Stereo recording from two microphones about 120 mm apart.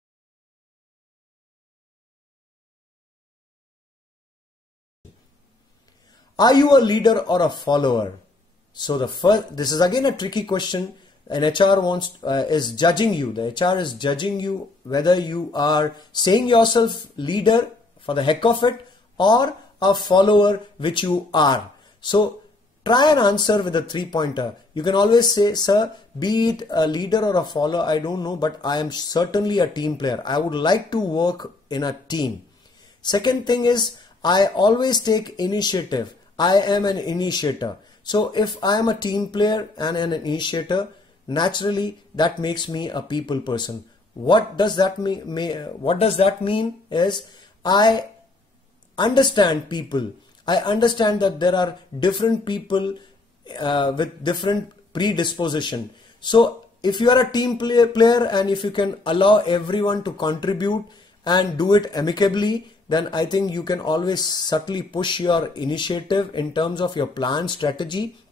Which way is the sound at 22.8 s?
40° left (ahead or behind).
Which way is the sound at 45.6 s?
50° left (ahead or behind).